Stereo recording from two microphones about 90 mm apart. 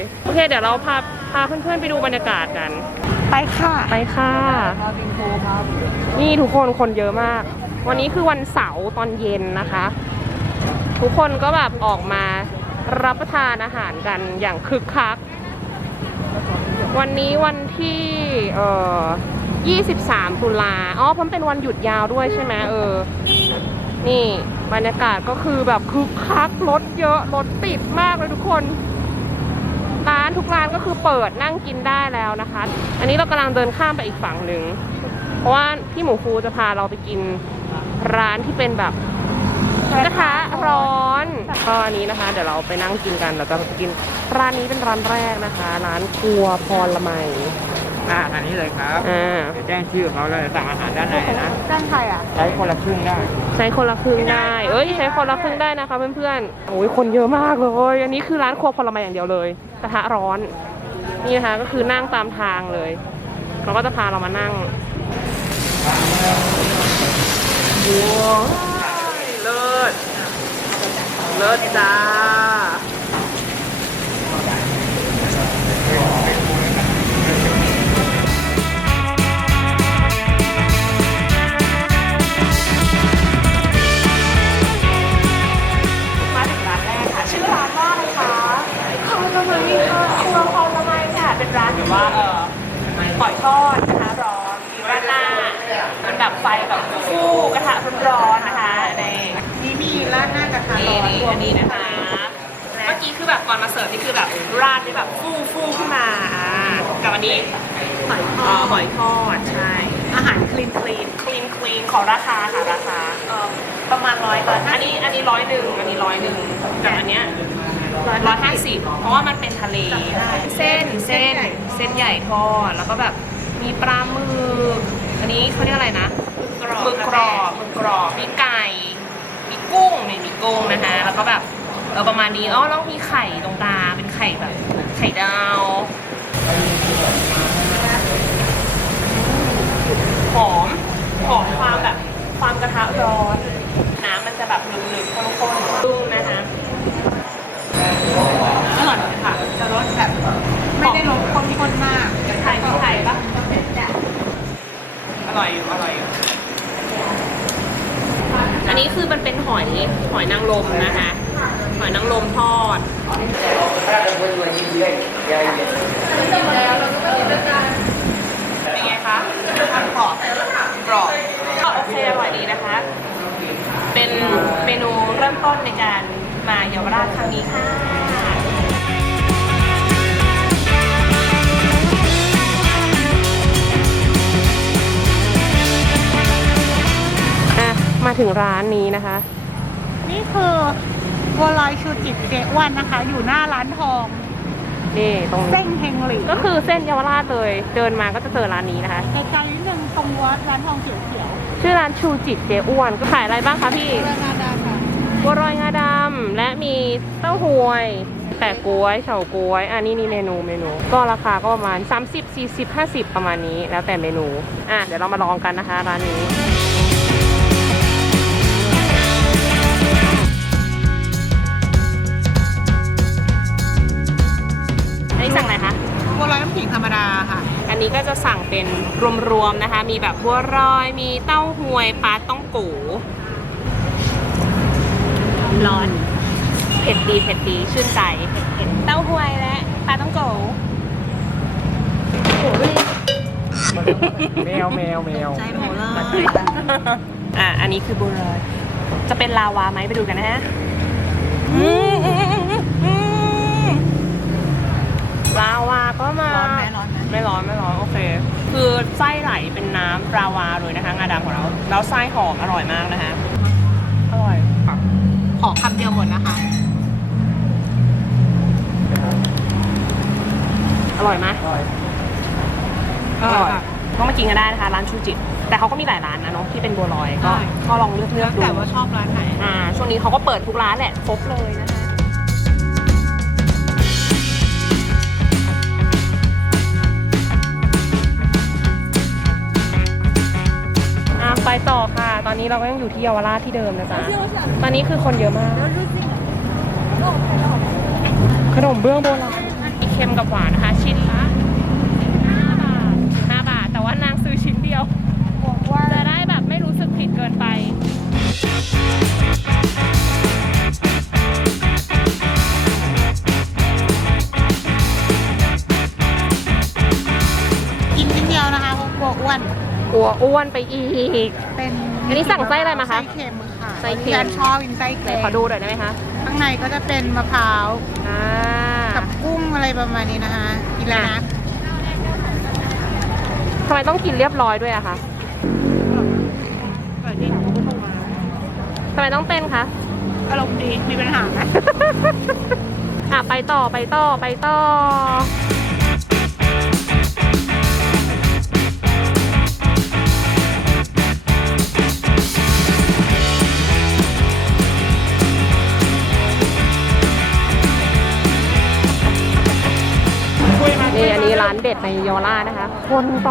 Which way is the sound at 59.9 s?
10° right (ahead or behind).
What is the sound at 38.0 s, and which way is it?
Speech, 15° right (ahead or behind).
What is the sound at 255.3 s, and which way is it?
Vehicle, 20° left (ahead or behind).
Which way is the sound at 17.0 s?
20° right (ahead or behind).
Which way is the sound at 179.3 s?
Centre (ahead or behind).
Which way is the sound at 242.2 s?
15° right (ahead or behind).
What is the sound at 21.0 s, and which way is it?
Speech, 5° right (ahead or behind).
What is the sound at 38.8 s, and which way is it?
Vehicle, 20° right (ahead or behind).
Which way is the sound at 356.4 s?
Centre (ahead or behind).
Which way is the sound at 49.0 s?
20° right (ahead or behind).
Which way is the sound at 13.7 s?
15° right (ahead or behind).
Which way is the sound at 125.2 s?
20° left (ahead or behind).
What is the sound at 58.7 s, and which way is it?
Speech, 30° right (ahead or behind).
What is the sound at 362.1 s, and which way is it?
A woman's voice, 15° left (ahead or behind).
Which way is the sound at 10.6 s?
20° left (ahead or behind).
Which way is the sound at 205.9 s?
Centre (ahead or behind).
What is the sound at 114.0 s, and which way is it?
Speech, 20° right (ahead or behind).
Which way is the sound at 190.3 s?
20° left (ahead or behind).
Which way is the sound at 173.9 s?
20° left (ahead or behind).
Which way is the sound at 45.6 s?
20° right (ahead or behind).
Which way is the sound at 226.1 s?
15° left (ahead or behind).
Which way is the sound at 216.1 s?
Centre (ahead or behind).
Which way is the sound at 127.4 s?
15° left (ahead or behind).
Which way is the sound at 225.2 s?
20° right (ahead or behind).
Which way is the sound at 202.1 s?
15° right (ahead or behind).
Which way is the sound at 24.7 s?
20° right (ahead or behind).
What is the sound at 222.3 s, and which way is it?
Music, centre (ahead or behind).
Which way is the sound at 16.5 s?
20° left (ahead or behind).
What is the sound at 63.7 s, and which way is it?
Speech, 20° right (ahead or behind).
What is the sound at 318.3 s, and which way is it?
Music, 5° right (ahead or behind).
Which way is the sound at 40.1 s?
20° right (ahead or behind).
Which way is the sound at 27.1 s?
15° left (ahead or behind).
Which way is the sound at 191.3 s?
15° right (ahead or behind).